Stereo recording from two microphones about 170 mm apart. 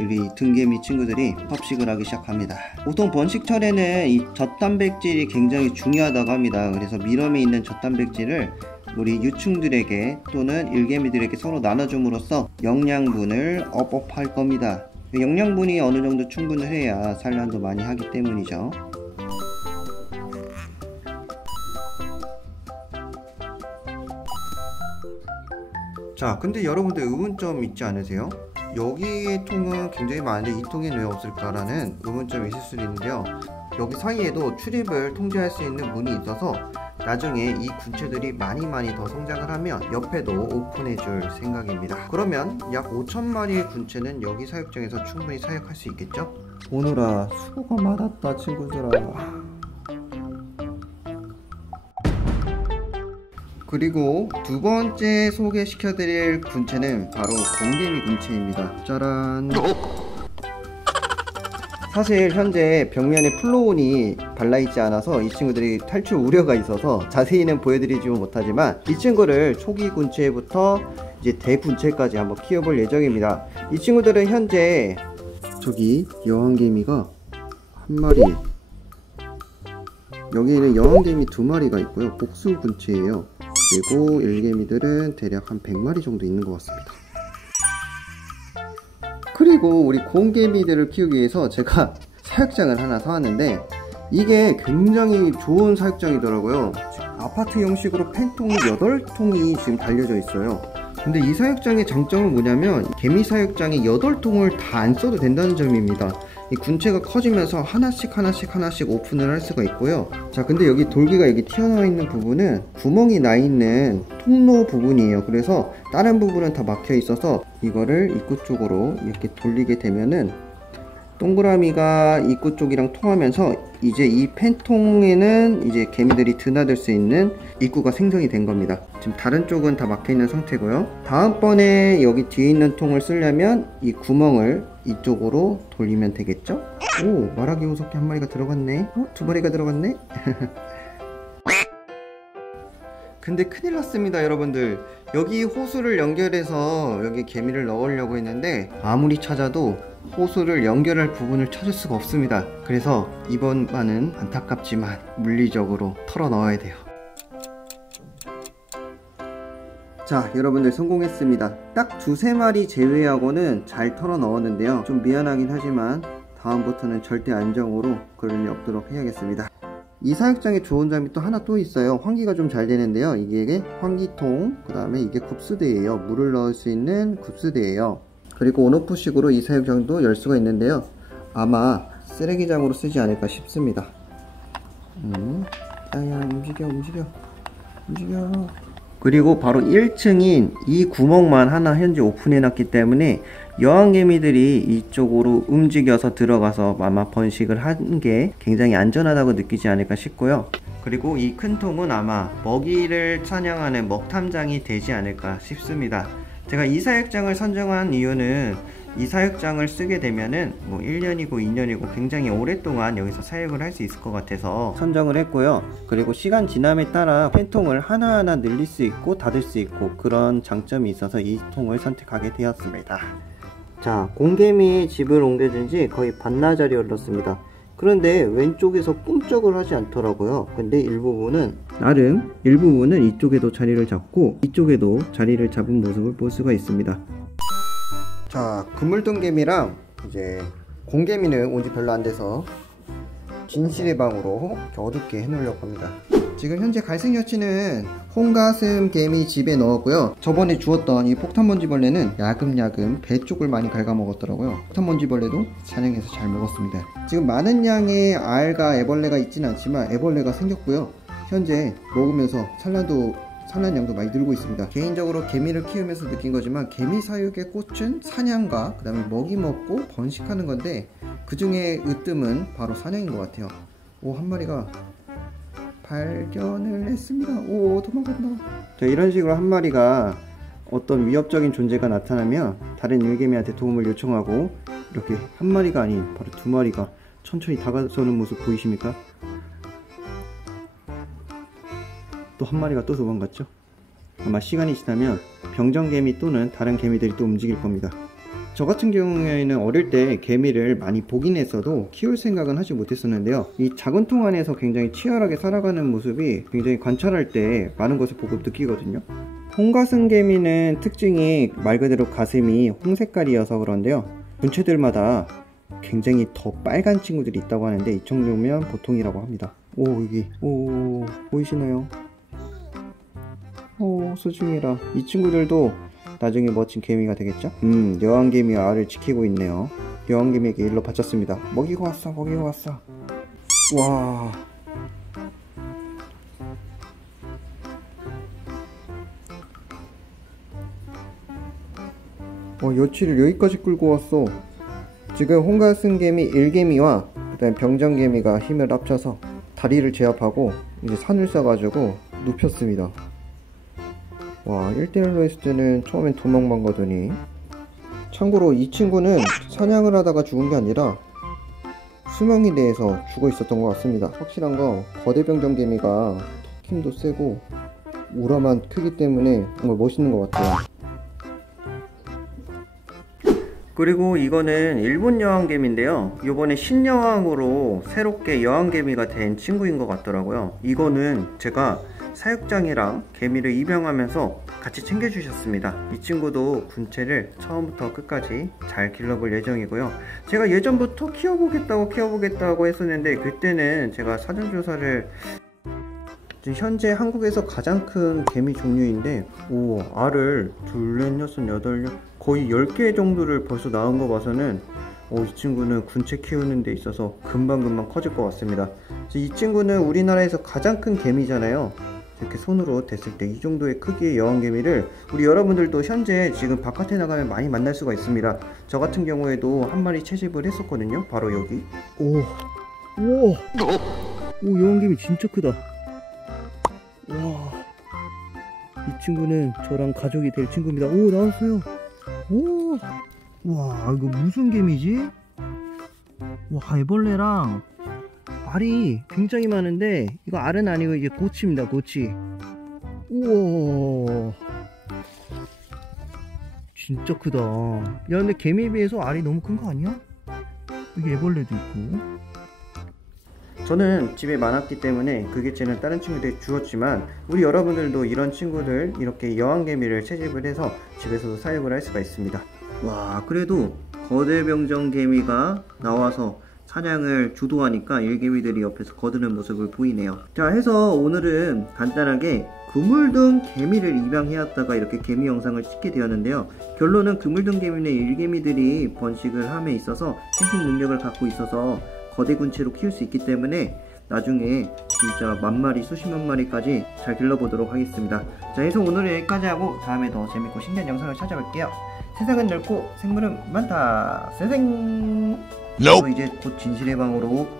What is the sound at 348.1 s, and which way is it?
Speech, 25° right (ahead or behind).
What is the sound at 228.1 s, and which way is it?
Speech, 30° left (ahead or behind).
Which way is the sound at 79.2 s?
Centre (ahead or behind).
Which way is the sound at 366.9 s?
25° right (ahead or behind).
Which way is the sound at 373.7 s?
10° left (ahead or behind).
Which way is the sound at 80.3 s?
20° right (ahead or behind).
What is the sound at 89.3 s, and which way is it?
Speech, 30° right (ahead or behind).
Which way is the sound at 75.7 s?
35° right (ahead or behind).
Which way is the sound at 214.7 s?
45° right (ahead or behind).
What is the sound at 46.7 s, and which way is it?
Speech, centre (ahead or behind).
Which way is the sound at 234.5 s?
65° right (ahead or behind).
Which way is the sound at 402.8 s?
20° left (ahead or behind).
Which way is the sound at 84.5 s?
25° right (ahead or behind).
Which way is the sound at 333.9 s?
10° right (ahead or behind).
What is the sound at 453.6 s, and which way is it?
Speech, 15° left (ahead or behind).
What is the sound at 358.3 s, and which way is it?
Speech, 45° right (ahead or behind).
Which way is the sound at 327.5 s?
Centre (ahead or behind).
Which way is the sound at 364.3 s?
25° right (ahead or behind).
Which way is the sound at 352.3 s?
25° right (ahead or behind).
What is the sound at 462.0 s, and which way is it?
Speech, 15° left (ahead or behind).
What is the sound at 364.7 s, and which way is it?
Speech, centre (ahead or behind).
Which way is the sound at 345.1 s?
45° right (ahead or behind).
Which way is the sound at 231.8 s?
70° right (ahead or behind).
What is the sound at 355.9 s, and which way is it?
Speech, 25° right (ahead or behind).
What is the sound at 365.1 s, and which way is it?
Speech, 25° right (ahead or behind).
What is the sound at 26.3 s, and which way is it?
Speech, centre (ahead or behind).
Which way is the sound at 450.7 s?
Centre (ahead or behind).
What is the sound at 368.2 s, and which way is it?
Speech, 25° right (ahead or behind).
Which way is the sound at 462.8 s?
10° right (ahead or behind).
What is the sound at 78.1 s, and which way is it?
Speech, centre (ahead or behind).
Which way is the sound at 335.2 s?
Centre (ahead or behind).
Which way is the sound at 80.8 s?
Centre (ahead or behind).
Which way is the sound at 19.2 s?
Centre (ahead or behind).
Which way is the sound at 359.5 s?
45° right (ahead or behind).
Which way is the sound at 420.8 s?
15° left (ahead or behind).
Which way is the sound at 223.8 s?
10° left (ahead or behind).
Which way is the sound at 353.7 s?
Centre (ahead or behind).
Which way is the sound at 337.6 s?
Centre (ahead or behind).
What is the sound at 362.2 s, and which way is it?
Speech, 50° right (ahead or behind).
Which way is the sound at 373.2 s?
Centre (ahead or behind).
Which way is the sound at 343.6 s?
25° right (ahead or behind).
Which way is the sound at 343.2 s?
45° right (ahead or behind).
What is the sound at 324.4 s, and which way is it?
Speech, centre (ahead or behind).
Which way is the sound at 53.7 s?
Centre (ahead or behind).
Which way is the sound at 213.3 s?
10° left (ahead or behind).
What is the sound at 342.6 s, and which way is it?
Speech, 25° right (ahead or behind).